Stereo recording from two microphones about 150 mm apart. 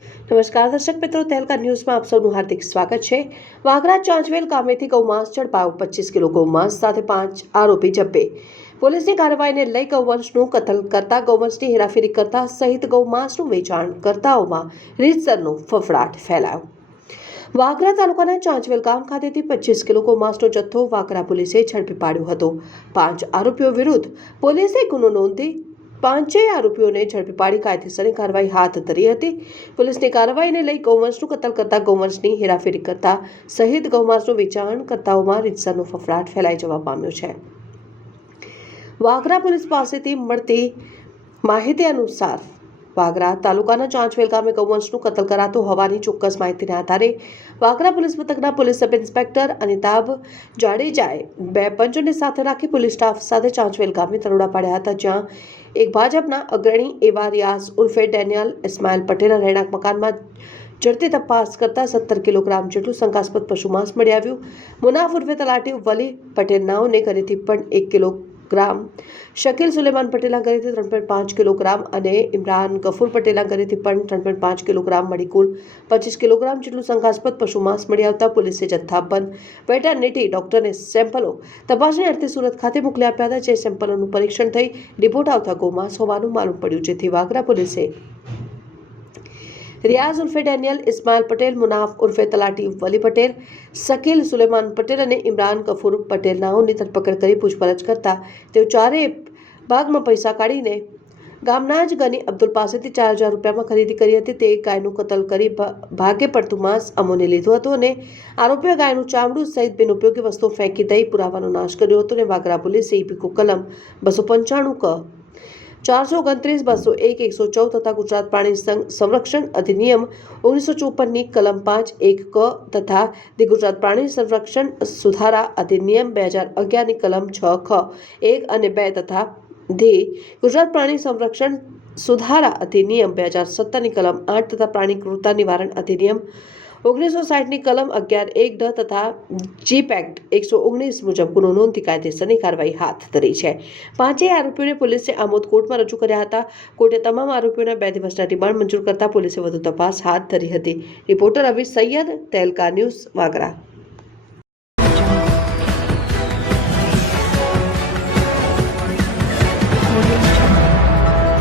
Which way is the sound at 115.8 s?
20° left (ahead or behind).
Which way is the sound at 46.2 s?
20° left (ahead or behind).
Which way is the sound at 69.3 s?
20° left (ahead or behind).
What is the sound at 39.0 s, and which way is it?
A woman's voice, 20° left (ahead or behind).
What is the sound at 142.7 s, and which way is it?
Speech, 35° left (ahead or behind).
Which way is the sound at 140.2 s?
30° left (ahead or behind).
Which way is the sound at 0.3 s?
15° left (ahead or behind).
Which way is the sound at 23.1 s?
20° left (ahead or behind).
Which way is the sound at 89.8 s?
20° left (ahead or behind).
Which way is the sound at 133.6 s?
30° left (ahead or behind).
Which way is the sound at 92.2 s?
20° left (ahead or behind).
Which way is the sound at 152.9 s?
25° left (ahead or behind).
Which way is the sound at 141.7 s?
10° right (ahead or behind).